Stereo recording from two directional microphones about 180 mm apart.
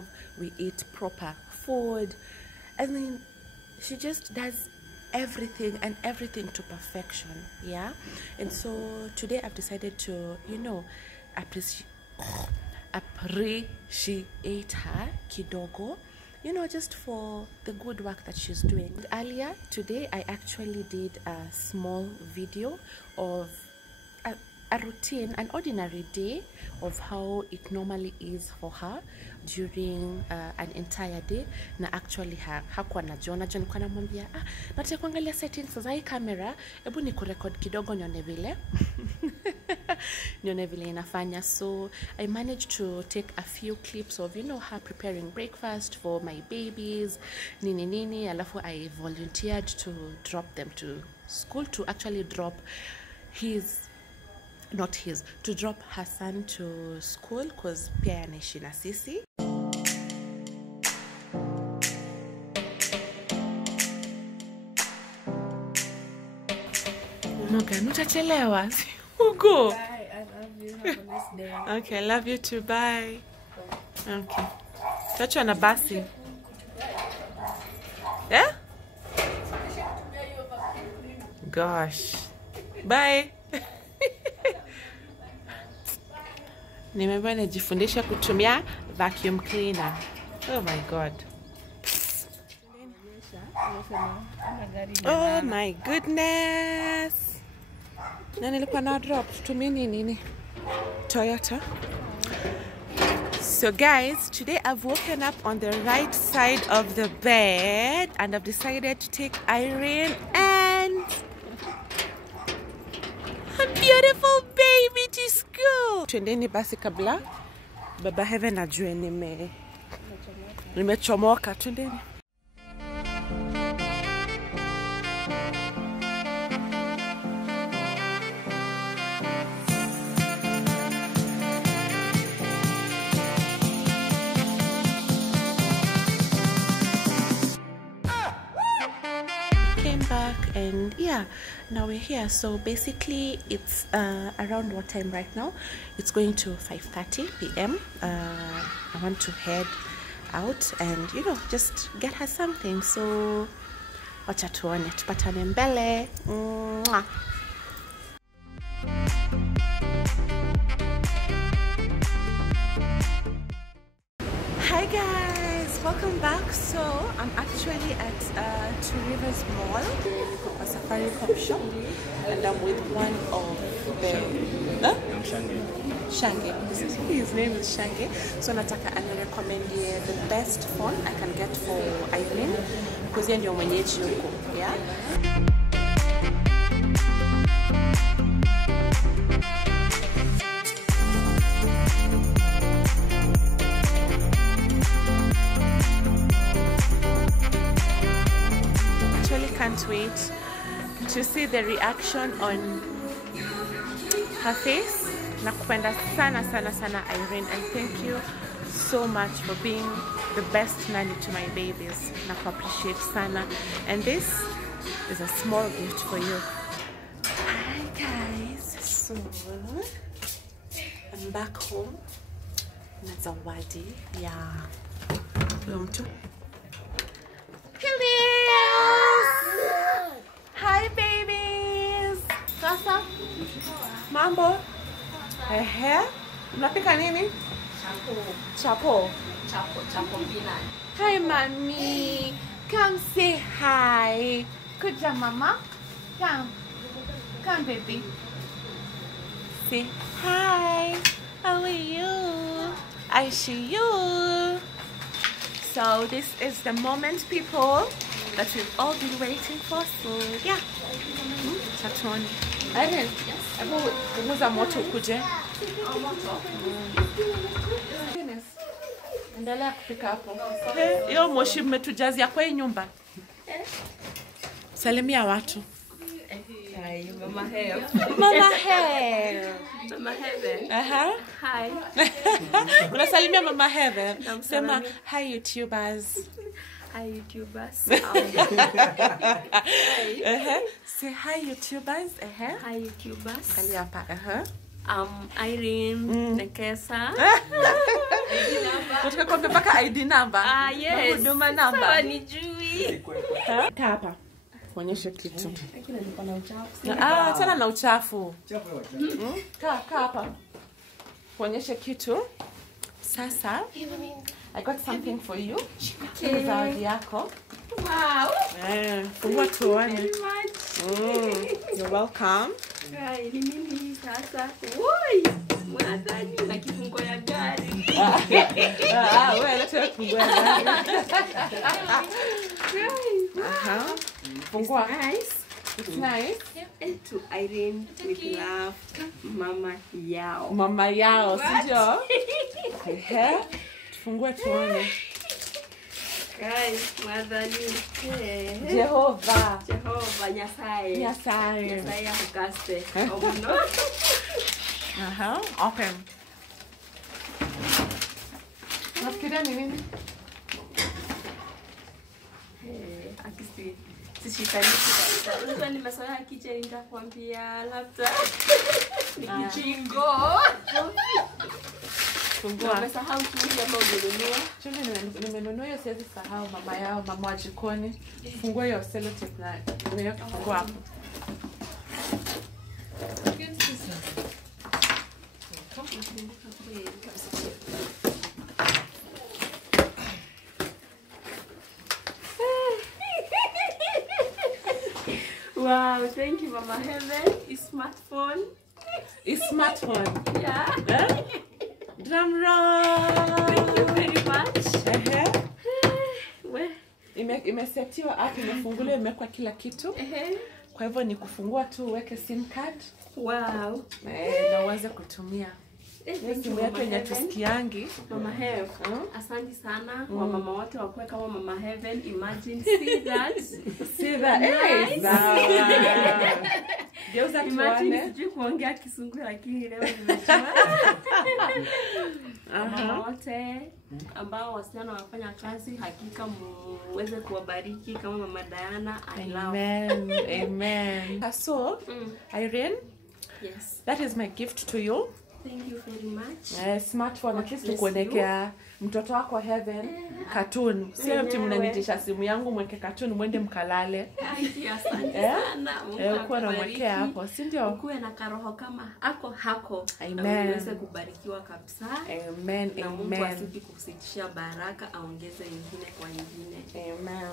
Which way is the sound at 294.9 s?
Centre (ahead or behind).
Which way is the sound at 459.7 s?
10° left (ahead or behind).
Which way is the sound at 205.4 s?
5° right (ahead or behind).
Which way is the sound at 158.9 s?
Centre (ahead or behind).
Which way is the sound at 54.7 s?
5° right (ahead or behind).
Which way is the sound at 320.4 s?
25° left (ahead or behind).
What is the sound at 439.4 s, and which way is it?
Speech, 10° left (ahead or behind).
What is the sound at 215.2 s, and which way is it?
A woman's voice, 10° right (ahead or behind).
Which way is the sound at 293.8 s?
15° right (ahead or behind).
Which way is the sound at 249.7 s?
10° left (ahead or behind).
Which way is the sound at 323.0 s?
15° right (ahead or behind).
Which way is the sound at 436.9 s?
10° right (ahead or behind).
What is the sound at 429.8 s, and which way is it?
Speech, 45° left (ahead or behind).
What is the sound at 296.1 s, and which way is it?
Speech, 20° right (ahead or behind).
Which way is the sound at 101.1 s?
10° left (ahead or behind).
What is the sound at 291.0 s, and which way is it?
A woman's voice, 10° right (ahead or behind).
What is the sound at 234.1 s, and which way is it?
Speech, 10° left (ahead or behind).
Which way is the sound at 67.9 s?
5° right (ahead or behind).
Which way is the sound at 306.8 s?
10° left (ahead or behind).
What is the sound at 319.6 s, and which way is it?
Speech, 20° left (ahead or behind).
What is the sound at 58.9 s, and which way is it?
Music, 5° right (ahead or behind).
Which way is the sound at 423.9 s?
40° left (ahead or behind).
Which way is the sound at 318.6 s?
10° left (ahead or behind).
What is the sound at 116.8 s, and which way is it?
Speech, 25° right (ahead or behind).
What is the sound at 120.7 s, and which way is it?
Speech, 5° right (ahead or behind).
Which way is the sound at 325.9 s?
10° right (ahead or behind).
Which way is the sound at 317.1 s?
Centre (ahead or behind).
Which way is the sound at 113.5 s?
Centre (ahead or behind).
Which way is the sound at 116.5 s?
15° right (ahead or behind).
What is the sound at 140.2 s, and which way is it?
A woman's voice, 5° right (ahead or behind).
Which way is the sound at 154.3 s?
5° right (ahead or behind).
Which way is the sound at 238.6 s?
25° left (ahead or behind).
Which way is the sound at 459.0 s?
15° right (ahead or behind).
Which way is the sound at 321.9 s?
25° left (ahead or behind).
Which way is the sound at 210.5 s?
5° right (ahead or behind).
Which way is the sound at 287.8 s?
45° right (ahead or behind).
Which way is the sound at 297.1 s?
20° right (ahead or behind).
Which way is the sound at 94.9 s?
5° right (ahead or behind).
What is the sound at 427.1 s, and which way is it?
Speech, 45° left (ahead or behind).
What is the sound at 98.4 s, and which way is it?
Speech, 5° right (ahead or behind).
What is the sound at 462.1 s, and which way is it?
Speech, 10° left (ahead or behind).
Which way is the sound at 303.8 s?
45° right (ahead or behind).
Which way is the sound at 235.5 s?
15° left (ahead or behind).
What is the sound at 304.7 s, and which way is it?
Speech, 25° right (ahead or behind).